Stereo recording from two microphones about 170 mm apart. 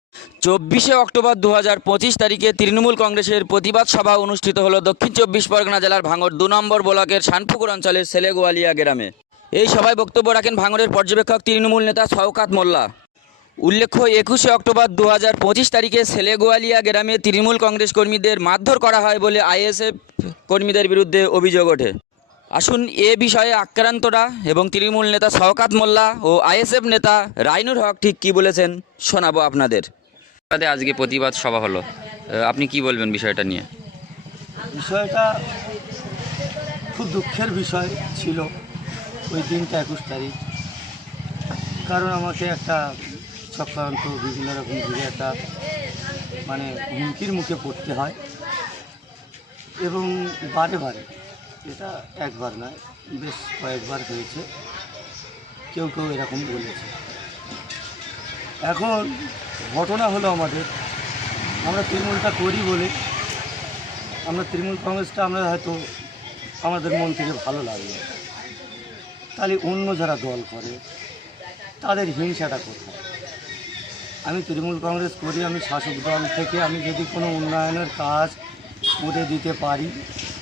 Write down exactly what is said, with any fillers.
চব্বিশে অক্টোবর দু হাজার পঁচিশ তারিখে তৃণমূল কংগ্রেসের প্রতিবাদ সভা অনুষ্ঠিত হলো দক্ষিণ চব্বিশ পরগনা জেলার ভাঙড় দু নম্বর ব্লকের শানপুকুর অঞ্চলের সেলেগোয়ালিয়া গ্রামে। এই সভায় বক্তব্য রাখেন ভাঙড়ের পর্যবেক্ষক তৃণমূল নেতা শওকাত মোল্লা। উল্লেখ্য, একুশে অক্টোবর দু হাজার পঁচিশ তারিখে সেলেগোয়ালিয়া গ্রামে তৃণমূল কংগ্রেস কর্মীদের মারধর করা হয় বলে আইএসএফ কর্মীদের বিরুদ্ধে অভিযোগ ওঠে। আসুন এ বিষয়ে আক্রান্তরা এবং তৃণমূল নেতা শওকাত মোল্লা ও আইএসএফ নেতা রাইনুর হক ঠিক কী বলেছেন শোনাবো আপনাদের। আজকে প্রতিবাদ সভা হলো, আপনি কি বলবেন বিষয়টা নিয়ে? বিষয়টা খুব দুঃখের বিষয় ছিল ওই দিনটা, একুশ তারিখ। কারণ আমাকে একটা চক্রান্ত বিভিন্ন রকম দিকে একটা মানে হুমকির মুখে পড়তে হয় এবং বারে বারে, এটা একবার নয় বেশ কয়েকবার হয়েছে, কেউ কেউ এরকম বলেছে। এখন ঘটনা হলো আমাদের, আমরা তৃণমূলটা করি বলে, আমরা তৃণমূল কংগ্রেসটা আমরা হয়তো আমাদের মন থেকে ভালো লাগলো, তাহলে অন্য যারা দল করে তাদের হিংসাটা কোথায়? আমি তৃণমূল কংগ্রেস করি, আমি শাসক দল থেকে আমি যদি কোনো উন্নয়নের কাজ করে দিতে পারি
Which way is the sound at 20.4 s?
60° left (ahead or behind).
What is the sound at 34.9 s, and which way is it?
Speech, centre (ahead or behind).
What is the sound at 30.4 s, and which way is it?
Speech, centre (ahead or behind).